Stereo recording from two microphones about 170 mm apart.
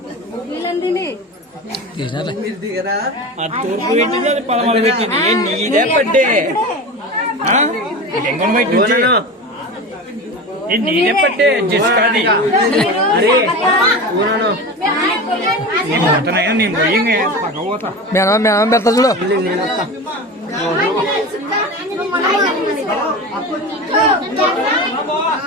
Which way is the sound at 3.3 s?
45° right (ahead or behind).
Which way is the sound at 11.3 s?
85° right.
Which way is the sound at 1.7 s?
30° left (ahead or behind).